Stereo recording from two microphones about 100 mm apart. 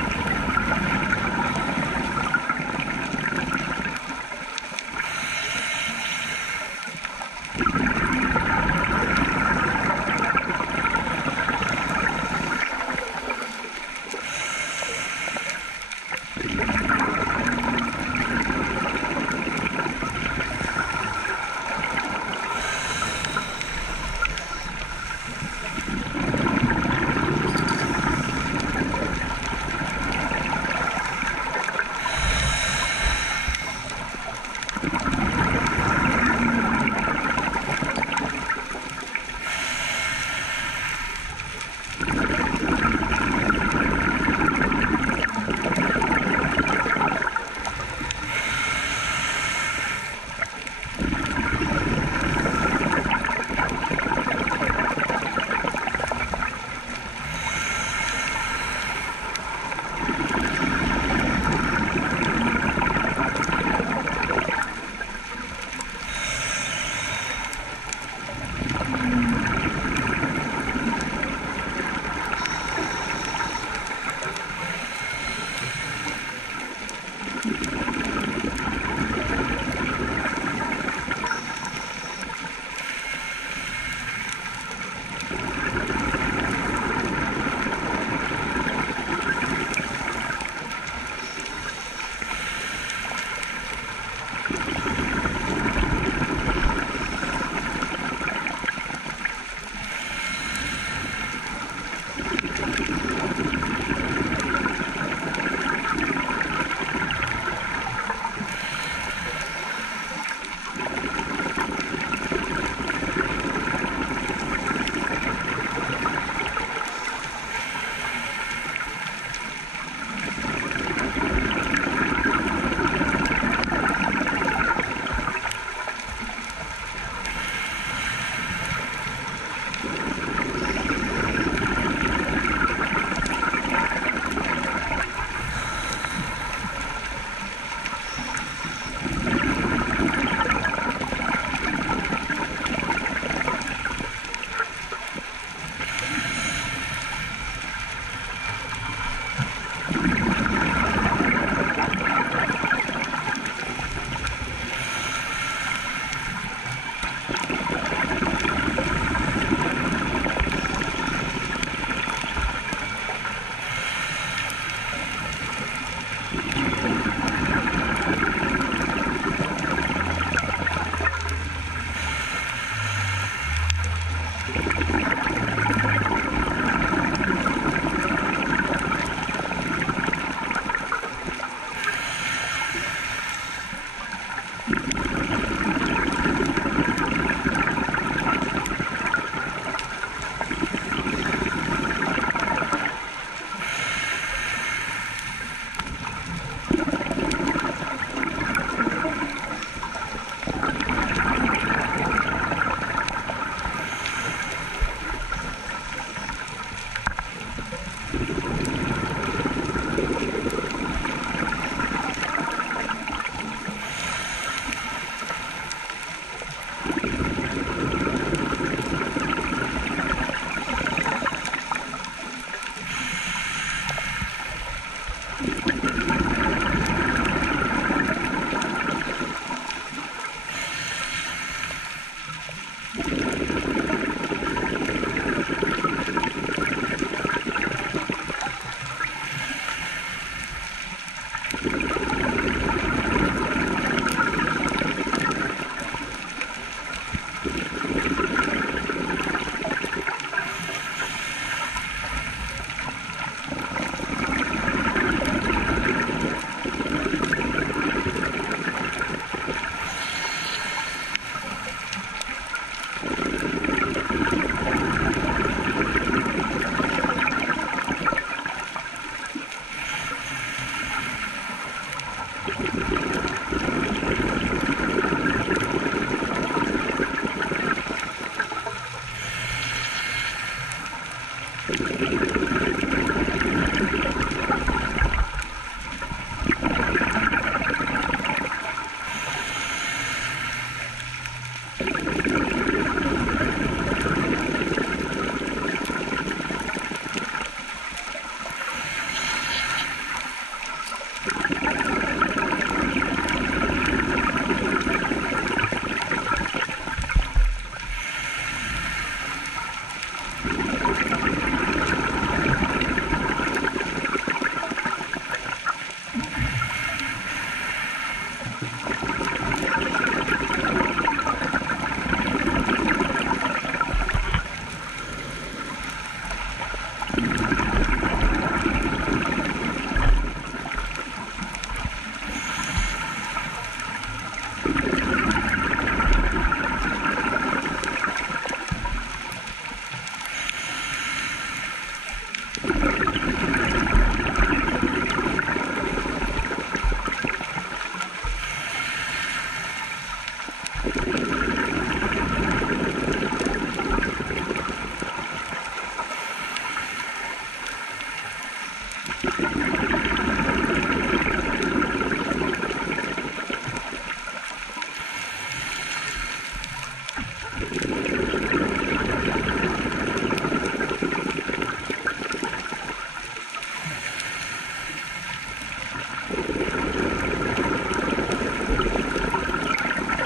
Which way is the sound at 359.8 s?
15° left (ahead or behind).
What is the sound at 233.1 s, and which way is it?
Toilet flush, 20° left (ahead or behind).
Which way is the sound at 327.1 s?
15° left (ahead or behind).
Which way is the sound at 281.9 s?
15° left (ahead or behind).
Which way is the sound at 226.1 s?
20° left (ahead or behind).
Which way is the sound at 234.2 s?
15° left (ahead or behind).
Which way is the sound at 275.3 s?
15° left (ahead or behind).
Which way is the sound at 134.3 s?
10° right (ahead or behind).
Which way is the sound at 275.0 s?
Centre (ahead or behind).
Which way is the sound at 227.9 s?
15° left (ahead or behind).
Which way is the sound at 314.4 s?
15° left (ahead or behind).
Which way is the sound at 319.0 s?
20° left (ahead or behind).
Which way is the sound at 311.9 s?
20° left (ahead or behind).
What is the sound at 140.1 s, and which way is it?
Toilet flush, 15° left (ahead or behind).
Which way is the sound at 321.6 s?
Centre (ahead or behind).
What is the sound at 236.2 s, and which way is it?
Water, 15° left (ahead or behind).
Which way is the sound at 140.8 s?
Centre (ahead or behind).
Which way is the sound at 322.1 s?
15° left (ahead or behind).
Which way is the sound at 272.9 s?
15° left (ahead or behind).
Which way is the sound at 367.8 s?
15° left (ahead or behind).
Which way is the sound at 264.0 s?
10° left (ahead or behind).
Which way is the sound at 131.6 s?
15° left (ahead or behind).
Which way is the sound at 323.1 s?
15° left (ahead or behind).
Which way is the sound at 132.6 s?
15° right (ahead or behind).